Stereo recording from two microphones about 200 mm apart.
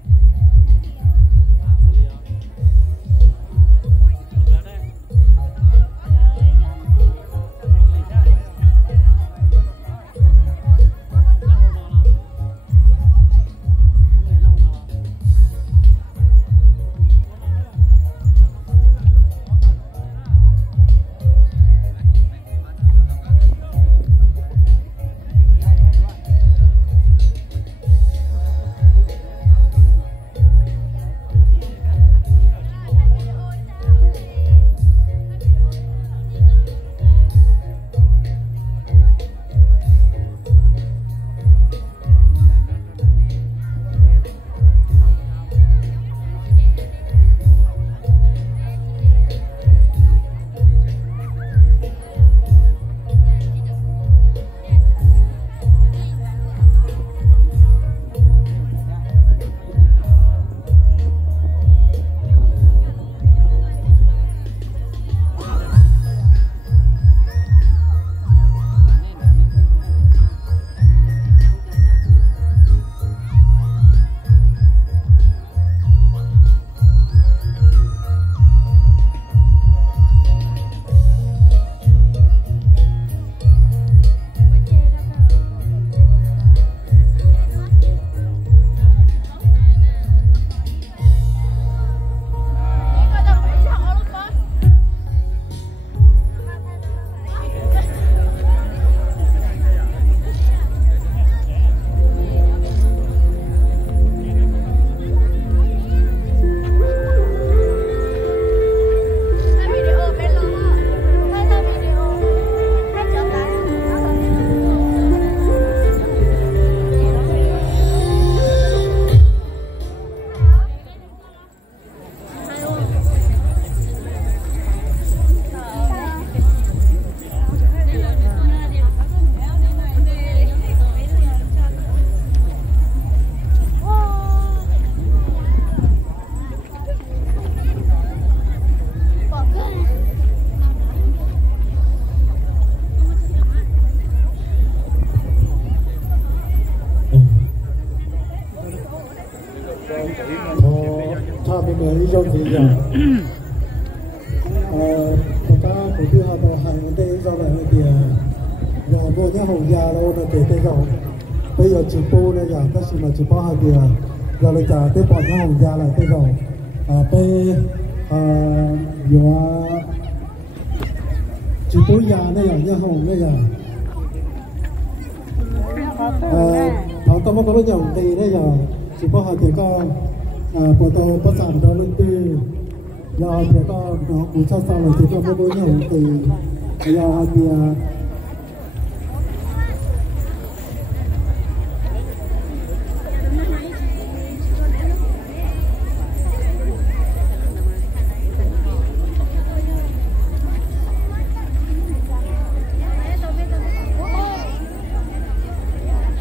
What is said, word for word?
lý do gì vậy? Chúng ta cũng đưa họ vào hành vấn đề do vậy thì và vô nhá hồng già đâu là để cái dòng bây giờ chỉ po này là tất nhiên là chỉ bao thì giờ là trả tới bọn nhá hồng già là cái dòng bây giờ chỉ po già này là nhá hồng này là họ có một cái dòng thì đây là chỉ bao thì có bộ tàu bắt sản đó lên từ giờ thì có nó cũng cho sau là chỉ có một đôi nhau từ giờ thì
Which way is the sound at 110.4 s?
65° left (ahead or behind).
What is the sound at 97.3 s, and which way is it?
Music, 65° left (ahead or behind).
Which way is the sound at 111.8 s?
65° left (ahead or behind).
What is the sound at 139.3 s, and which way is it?
Music, 25° left (ahead or behind).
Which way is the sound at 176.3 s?
20° left (ahead or behind).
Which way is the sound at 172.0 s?
65° left (ahead or behind).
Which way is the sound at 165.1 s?
35° left (ahead or behind).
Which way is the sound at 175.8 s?
35° left (ahead or behind).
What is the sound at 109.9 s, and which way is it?
Music, 5° left (ahead or behind).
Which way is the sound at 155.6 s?
55° left (ahead or behind).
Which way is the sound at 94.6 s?
55° left (ahead or behind).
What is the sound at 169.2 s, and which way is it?
Speech, 50° left (ahead or behind).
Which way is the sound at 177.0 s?
35° left (ahead or behind).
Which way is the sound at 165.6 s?
15° left (ahead or behind).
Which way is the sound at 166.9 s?
25° left (ahead or behind).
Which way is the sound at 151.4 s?
25° left (ahead or behind).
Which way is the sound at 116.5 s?
65° left (ahead or behind).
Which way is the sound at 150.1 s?
60° left (ahead or behind).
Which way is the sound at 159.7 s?
35° left (ahead or behind).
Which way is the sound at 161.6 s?
15° left (ahead or behind).